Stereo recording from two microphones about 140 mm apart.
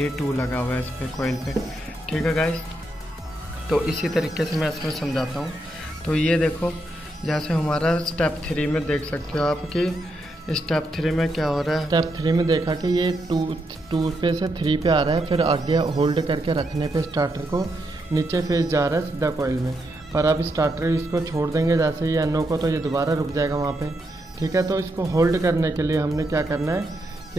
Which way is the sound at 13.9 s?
30° right (ahead or behind).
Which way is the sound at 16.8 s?
30° right (ahead or behind).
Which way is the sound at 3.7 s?
5° right (ahead or behind).